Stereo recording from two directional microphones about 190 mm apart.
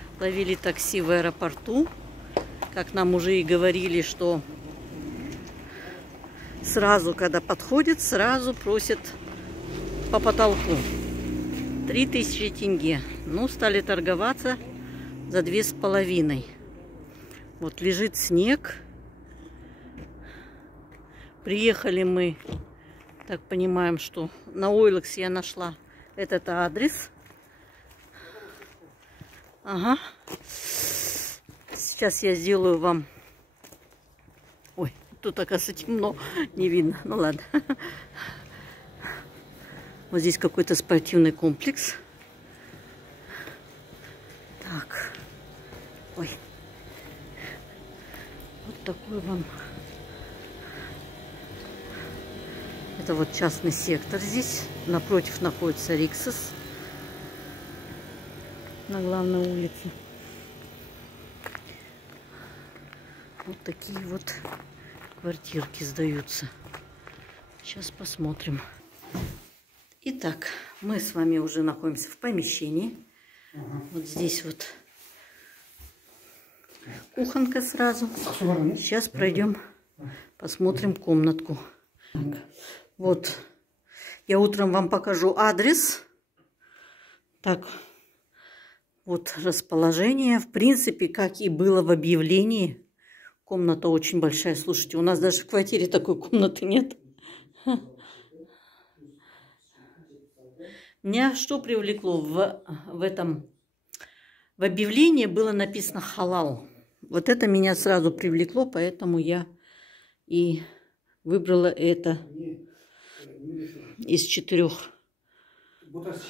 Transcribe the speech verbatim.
Ловили такси в аэропорту. Как нам уже и говорили, что сразу, когда подходит, сразу просят по потолку. Три тысячи тенге. Ну, стали торговаться за две с половиной. Вот лежит снег. Приехали мы, так понимаем, что на Ойлексе я нашла этот адрес. Ага. Сейчас я сделаю вам... Ой, тут, оказывается, темно, не видно. Ну ладно. Вот здесь какой-то спортивный комплекс. Так. Ой. Вот такой вам... Это вот частный сектор здесь. Напротив находится Риксос. На главной улице. Вот такие вот квартирки сдаются. Сейчас посмотрим. Итак, мы с вами уже находимся в помещении. Ага. Вот здесь вот кухонка сразу. Сейчас пройдем, посмотрим комнатку. Так, вот, я утром вам покажу адрес. Так, вот расположение. В принципе, как и было в объявлении. Комната очень большая. Слушайте, у нас даже в квартире такой комнаты нет. Меня что привлекло в, в этом? В объявлении было написано халал. Вот это меня сразу привлекло, поэтому я и выбрала это из четырех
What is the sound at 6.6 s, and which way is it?
Speech, 10° left (ahead or behind).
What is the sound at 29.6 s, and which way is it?
Speech, 5° right (ahead or behind).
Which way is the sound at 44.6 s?
15° left (ahead or behind).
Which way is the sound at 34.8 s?
10° left (ahead or behind).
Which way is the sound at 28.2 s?
5° left (ahead or behind).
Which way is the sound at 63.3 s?
15° left (ahead or behind).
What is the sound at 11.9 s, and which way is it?
Speech, 5° left (ahead or behind).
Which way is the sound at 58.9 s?
25° left (ahead or behind).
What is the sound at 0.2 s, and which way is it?
Speech, centre (ahead or behind).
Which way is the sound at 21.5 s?
5° right (ahead or behind).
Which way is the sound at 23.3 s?
Centre (ahead or behind).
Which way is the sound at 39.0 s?
15° left (ahead or behind).